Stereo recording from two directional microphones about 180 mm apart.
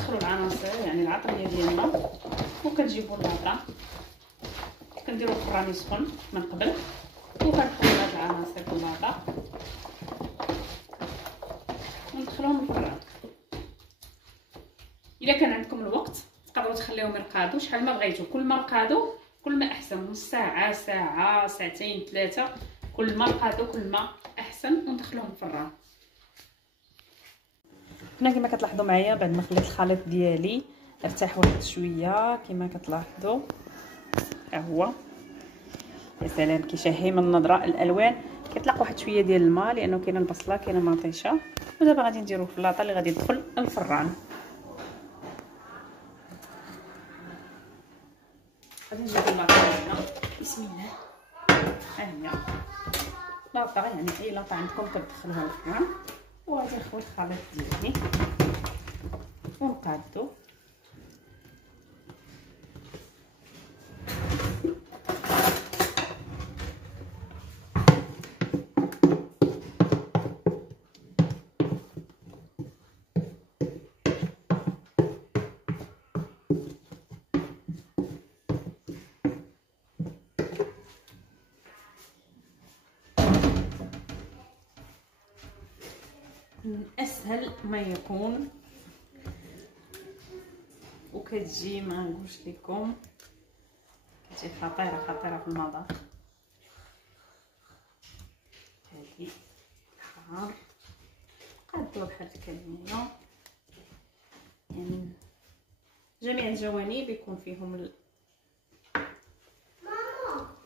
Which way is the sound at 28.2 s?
30° left (ahead or behind).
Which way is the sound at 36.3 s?
Centre (ahead or behind).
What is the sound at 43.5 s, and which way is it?
Speech, 15° left (ahead or behind).